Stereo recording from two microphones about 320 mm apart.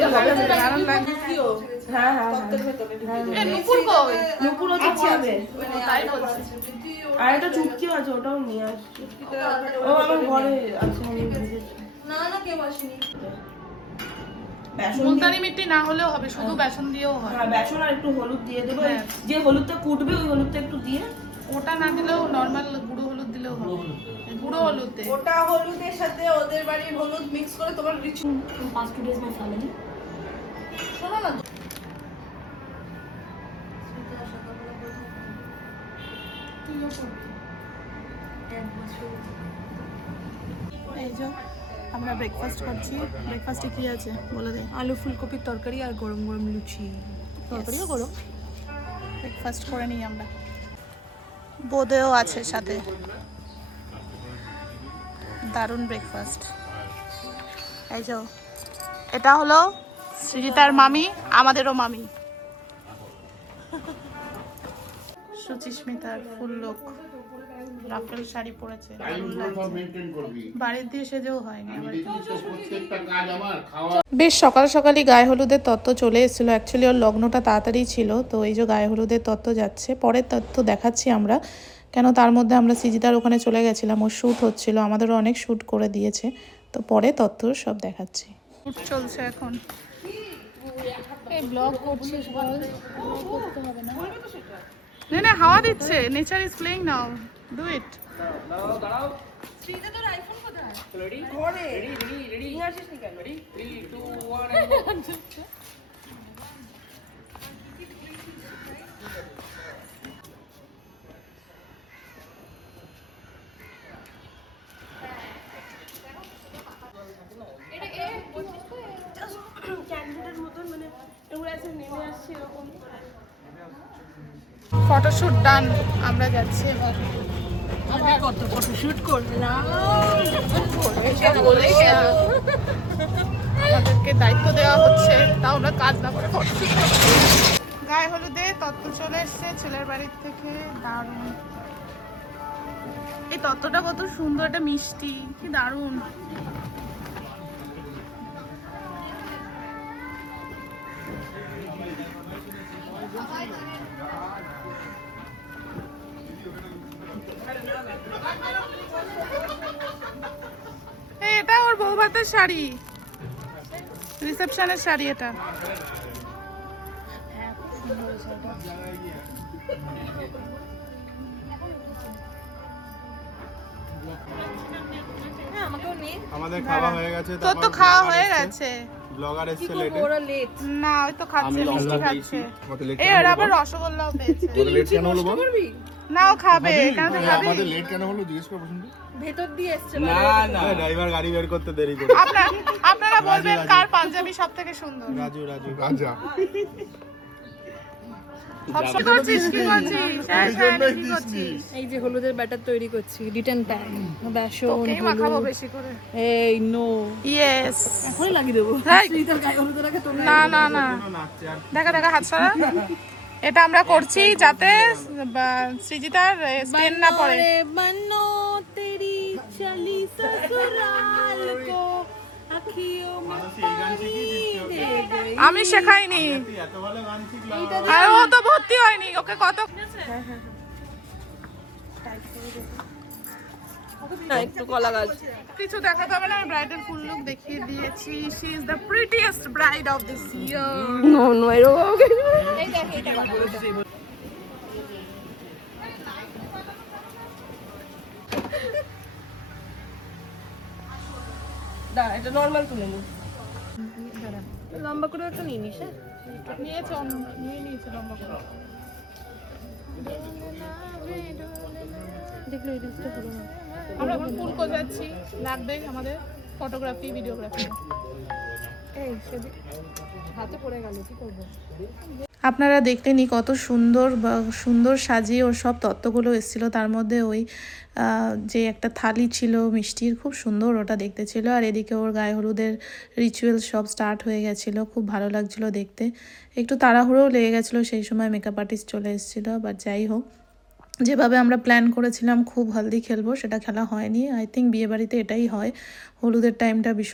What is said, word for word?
হ্যাঁ হ্যাঁ নুপুর কই নুপুর হচ্ছে হবে তাই বলছি আর এটা চুটকিও আছে ওটাও নিয়ে আসছি ও আমার ঘরে আছে আমি না না কেউ আসেনি মুলতানি মিষ্টি না হলেও হবে শুধু বেসন দিয়েও হয় হ্যাঁ বেসন আর একটু হলুদ দিয়ে দেব যে হলুদটা কুটবে ওই হলুদটা একটু দিয়ে ওটা না দিলেও নরমাল গুঁড়ো হলুদ দিলেও হবে গুঁড়ো হলুদ দে ওটা হলুদের সাথে ওদের বাড়ির হলুদ মিক্স করে তোমার rich past two days my family শোনো না এই যে আমরা ব্রেকফাস্ট করছি ব্রেকফাস্টে কি আছে বলে দে আলু ফুলকপির তরকারি আর গরম গরম লুচি তরকারিও গরম ব্রেকফাস্ট করে নিই আমরা বোদেও আছে সাথে দারুণ ব্রেকফাস্ট এই যে এটা হলো সৃজিতার মামি আমাদেরও মামি সুচিস্মিতার ফুল লোক রাফেল শাড়ি পরেছে বাড়ির দিয়ে সেজেও হয়নি বেশ সকাল সকালই গায়ে হলুদের তত্ত্ব চলে এসেছিল অ্যাকচুয়ালি ওর লগ্নটা তাড়াতাড়ি ছিল তো এই যে গায়ে হলুদের তত্ত্ব যাচ্ছে পরের তত্ত্ব দেখাচ্ছি আমরা কেন তার মধ্যে আমরা সৃজিতার ওখানে চলে গেছিলাম ওর শ্যুট হচ্ছিল আমাদেরও অনেক শ্যুট করে দিয়েছে তো পরে তত্ত্ব সব দেখাচ্ছি শ্যুট চলছে এখন এই ব্লগ করছিস বল করতে হবে না না না হাওয়া দিচ্ছে nature is playing now do it দাঁড়াও দাঁড়াও শ্রীজা তোর আইফোন কোথায় রেডি ঘরে রেডি রেডি রেডি নিয়ে আসিস নি কেন রেডি three two one এটা এ ক্যান্ডিডেটের মতন মানে এগুলো আছে নেমে আসছে এরকম ফটোশুট ডান আমরা যাচ্ছি এবার আবার কত ফটোশুট করলাম আমাদেরকে দায়িত্ব দেওয়া হচ্ছে তাও আমরা কাজ না করে ফটোশুট করছি গায়ে হলুদে তত্ত্ব চলে এসছে ছেলের বাড়ির থেকে দারুণ এই তত্ত্বটা কত সুন্দর একটা মিষ্টি কি দারুণ এটা ওর বউ ভাতের শাড়ি রিসেপশনের শাড়ি এটা আমাদের খাওয়া হয়ে গেছে তোর তো খাওয়া হয়ে গেছে ব্লগার এসে লেট না ওই তো খাচ্ছে মিষ্টি খাচ্ছে এই ওরা আবার রসগোল্লাও পেয়েছে লেট কেন হলো বল নাও খাবে কেন তো খাবে আমাদের লেট কেন হলো জিজ্ঞেস করব শুনবি ভেতর দিয়ে এসেছে না না ড্রাইভার গাড়ি বের করতে দেরি করে আপনারা আপনারা বলবেন কার পাঞ্জাবি সবথেকে সুন্দর রাজু রাজু গাঞ্জা সব করছিস কি করছিস কি করছিস এই যে হলুদের ব্যাটার তৈরি করছি রিটার্ন টাইম বেসন ওকে মাখাবো বেশি করে এই নো ইয়েস এখনই লাগিয়ে দেব শ্রীতার গায়ে হলুদের আগে তোমরা না না না দেখা দেখা হাত সরা এটা আমরা করছি যাতে সৃজিতার স্টেন না পড়ে বনো তেরি চলি সসুরাল কো আখিও মে পানি দে গই আমি শেখাইনি এত ভালো গান শিখলাম আর ও তো ভর্তি হয়নি ওকে কত হ্যাঁ হ্যাঁ টাইট করে দে না একটু কলা গাছ কিছু দেখাতে হবে না আমি ব্রাইডাল ফুল লুক দেখিয়ে দিয়েছি she is the prettiest bride of this year no no I don't ওকে এই দেখ এটা কথা দা এটা নরমাল তুলে নি দাঁড়া লম্বা করে একটা নিয়ে নিস নিয়েছ নিয়ে নিয়েছ লম্বা করে দেখলো এই দিকটা হলো না আমরা এখন ফুল করে যাচ্ছি লাগবে আমাদের ফটোগ্রাফি ভিডিওগ্রাফি এই সেদিক হাতে পড়ে গেল কি করব আপনারা দেখলেনই কত সুন্দর সুন্দর সাজিয়ে ওর সব তত্ত্বগুলো এসেছিলো তার মধ্যে ওই যে একটা থালি ছিল মিষ্টির খুব সুন্দর ওটা দেখতে ছিল আর এদিকে ওর গায়ে হলুদের রিচুয়াল সব স্টার্ট হয়ে গেছিলো খুব ভালো লাগছিলো দেখতে একটু তাড়াহুড়োও লেগে গেছিলো সেই সময় মেকআপ আর্টিস্ট চলে এসেছিলো বাট যাই হোক যেভাবে আমরা প্ল্যান করেছিলাম খুব হলদি খেলবো সেটা খেলা হয়নি আই থিঙ্ক বিয়েবাড়িতে এটাই হয় হলুদের টাইমটা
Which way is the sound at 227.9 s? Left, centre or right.
Centre.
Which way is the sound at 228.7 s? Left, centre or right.
Centre.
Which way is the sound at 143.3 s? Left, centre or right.
Centre.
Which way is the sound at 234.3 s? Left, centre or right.
Centre.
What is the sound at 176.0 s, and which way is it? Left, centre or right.
Speech, centre.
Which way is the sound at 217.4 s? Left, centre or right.
Centre.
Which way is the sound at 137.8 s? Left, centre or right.
Centre.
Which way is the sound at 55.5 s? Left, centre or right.
Centre.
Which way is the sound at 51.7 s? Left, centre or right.
Centre.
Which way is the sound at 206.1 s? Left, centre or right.
Centre.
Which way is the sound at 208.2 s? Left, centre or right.
Left.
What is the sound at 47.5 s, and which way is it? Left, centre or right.
A woman's voice, centre.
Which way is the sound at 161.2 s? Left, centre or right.
Centre.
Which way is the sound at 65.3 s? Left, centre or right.
Centre.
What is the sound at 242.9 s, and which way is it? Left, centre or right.
Speech, left.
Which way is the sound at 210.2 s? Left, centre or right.
Centre.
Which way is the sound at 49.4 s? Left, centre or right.
Centre.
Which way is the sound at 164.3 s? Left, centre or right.
Centre.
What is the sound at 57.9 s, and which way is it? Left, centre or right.
A woman's voice, centre.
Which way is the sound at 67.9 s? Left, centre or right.
Centre.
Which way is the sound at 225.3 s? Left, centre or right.
Centre.